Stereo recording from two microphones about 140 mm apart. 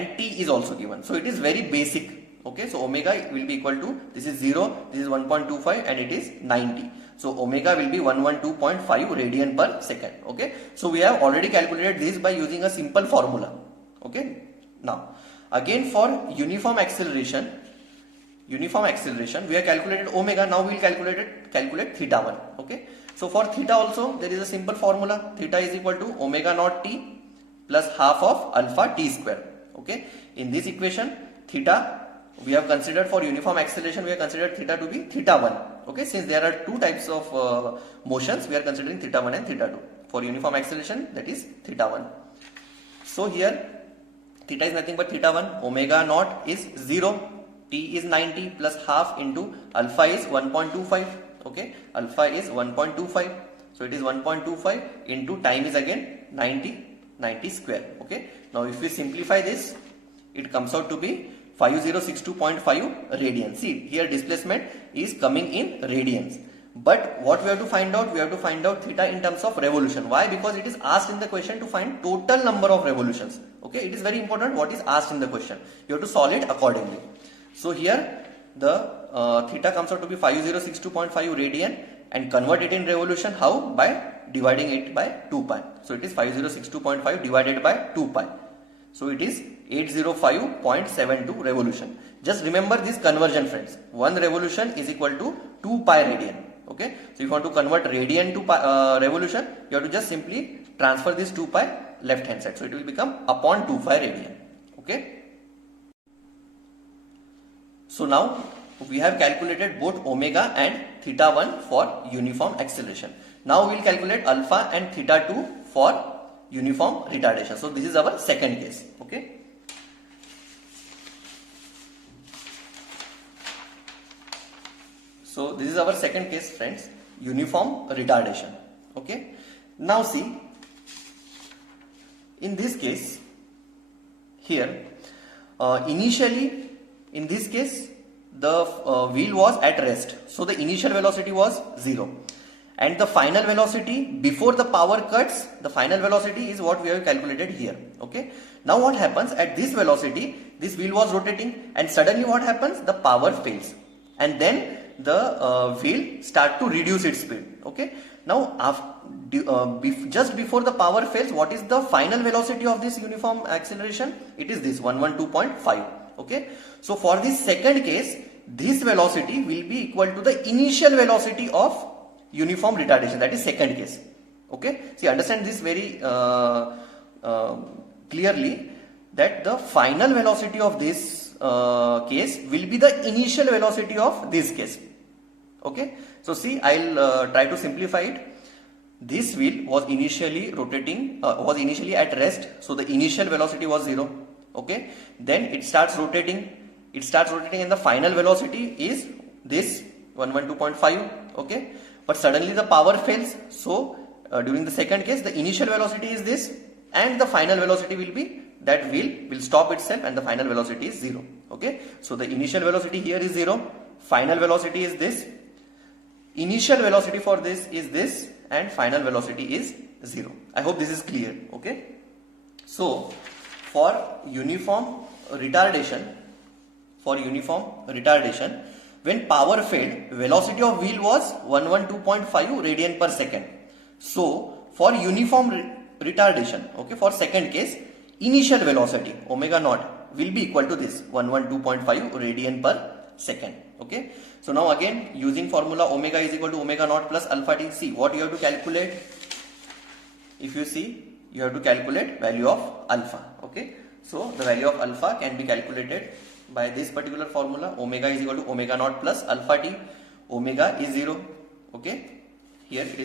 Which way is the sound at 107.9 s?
40° right (ahead or behind).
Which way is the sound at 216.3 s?
30° right (ahead or behind).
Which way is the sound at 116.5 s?
35° right (ahead or behind).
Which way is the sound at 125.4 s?
35° right (ahead or behind).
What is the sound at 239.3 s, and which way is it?
A man's voice, 40° right (ahead or behind).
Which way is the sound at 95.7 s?
30° right (ahead or behind).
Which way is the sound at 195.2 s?
40° right (ahead or behind).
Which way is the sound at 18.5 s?
35° right (ahead or behind).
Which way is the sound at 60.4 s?
45° right (ahead or behind).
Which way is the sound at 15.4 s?
40° right (ahead or behind).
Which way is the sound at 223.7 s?
30° right (ahead or behind).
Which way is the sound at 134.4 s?
30° right (ahead or behind).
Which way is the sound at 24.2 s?
30° right (ahead or behind).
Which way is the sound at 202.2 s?
30° right (ahead or behind).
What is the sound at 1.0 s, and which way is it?
Speech, 35° right (ahead or behind).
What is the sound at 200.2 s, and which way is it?
A man's voice, 30° right (ahead or behind).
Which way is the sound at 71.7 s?
35° right (ahead or behind).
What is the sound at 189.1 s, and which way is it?
Speech, 40° right (ahead or behind).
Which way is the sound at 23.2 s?
35° right (ahead or behind).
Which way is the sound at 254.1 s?
20° right (ahead or behind).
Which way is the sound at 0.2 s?
35° right (ahead or behind).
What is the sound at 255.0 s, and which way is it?
A man's voice, 30° right (ahead or behind).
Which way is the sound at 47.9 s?
35° right (ahead or behind).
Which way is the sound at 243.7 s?
45° right (ahead or behind).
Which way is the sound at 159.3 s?
30° right (ahead or behind).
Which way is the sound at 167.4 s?
30° right (ahead or behind).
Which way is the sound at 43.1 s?
30° right (ahead or behind).